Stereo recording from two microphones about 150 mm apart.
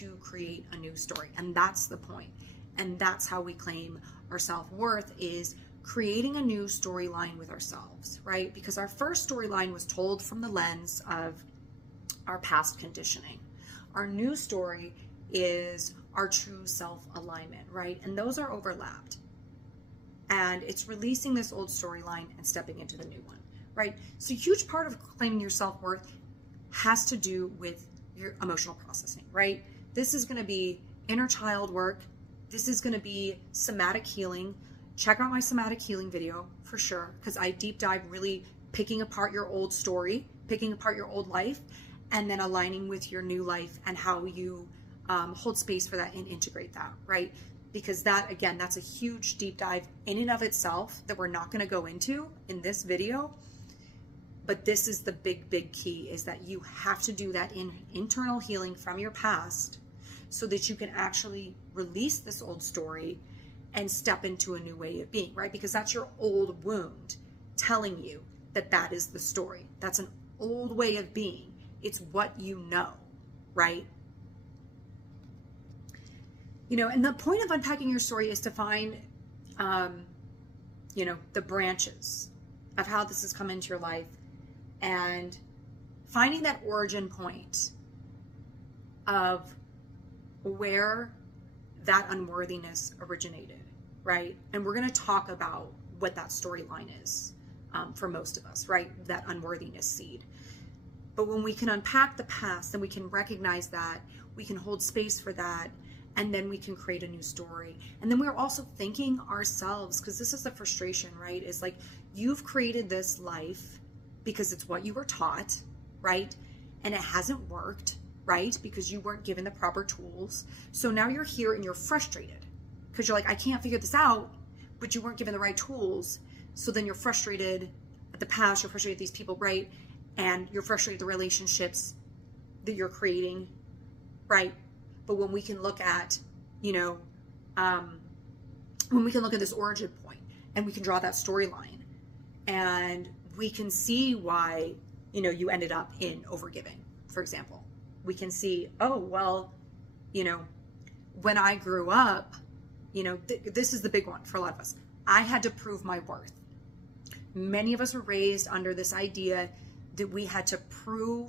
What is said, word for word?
to create a new story. And that's the point. And that's how we claim our self-worth, is creating a new storyline with ourselves, right? Because our first storyline was told from the lens of our past conditioning. Our new story is our true self-alignment, right? And those are overlapped. And it's releasing this old storyline and stepping into the new one, right? So a huge part of claiming your self-worth has to do with your emotional processing, right? This is going to be inner child work. This is going to be somatic healing. Check out my somatic healing video for sure, because I deep dive really picking apart your old story, picking apart your old life, and then aligning with your new life and how you um, hold space for that and integrate that, right? Because that, again, that's a huge deep dive in and of itself that we're not going to go into in this video. But this is the big, big key, is that you have to do that in internal healing from your past so that you can actually release this old story and step into a new way of being, right? Because that's your old wound telling you that that is the story. That's an old way of being. It's what you know, right? You know, and the point of unpacking your story is to find, um, you know, the branches of how this has come into your life, and finding that origin point of where that unworthiness originated, right? And we're going to talk about what that storyline is um, for most of us, right? That unworthiness seed. But when we can unpack the past, then we can recognize that, we can hold space for that, and then we can create a new story. And then we're also thanking ourselves, because this is the frustration, right? Is like, you've created this life because it's what you were taught, right? And it hasn't worked, right? Because you weren't given the proper tools. So now you're here and you're frustrated because you're like, I can't figure this out, but you weren't given the right tools. So then you're frustrated at the past, you're frustrated at these people, right? And you're frustrated at the relationships that you're creating, right? But when we can look at, you know, um, when we can look at this origin point and we can draw that storyline, and we can see why, you know, you ended up in overgiving, for example. We can see, oh, well, you know, when I grew up, you know, th- this is the big one for a lot of us. I had to prove my worth. Many of us were raised under this idea that we had to prove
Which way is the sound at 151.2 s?
25° left (ahead or behind).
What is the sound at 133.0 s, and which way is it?
A woman's voice, 15° left (ahead or behind).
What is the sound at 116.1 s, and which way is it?
A woman's voice, 50° left (ahead or behind).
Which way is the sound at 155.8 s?
20° left (ahead or behind).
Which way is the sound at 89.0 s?
15° left (ahead or behind).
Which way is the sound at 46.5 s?
20° left (ahead or behind).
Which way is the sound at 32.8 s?
20° left (ahead or behind).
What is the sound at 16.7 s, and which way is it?
A woman's voice, 20° left (ahead or behind).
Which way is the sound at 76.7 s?
20° left (ahead or behind).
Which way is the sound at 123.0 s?
20° left (ahead or behind).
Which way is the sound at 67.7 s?
20° left (ahead or behind).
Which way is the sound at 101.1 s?
20° left (ahead or behind).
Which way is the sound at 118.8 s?
20° left (ahead or behind).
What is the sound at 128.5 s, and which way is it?
A woman's voice, 50° left (ahead or behind).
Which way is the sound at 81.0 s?
20° left (ahead or behind).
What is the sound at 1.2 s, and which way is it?
A woman's voice, 25° left (ahead or behind).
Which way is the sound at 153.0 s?
20° left (ahead or behind).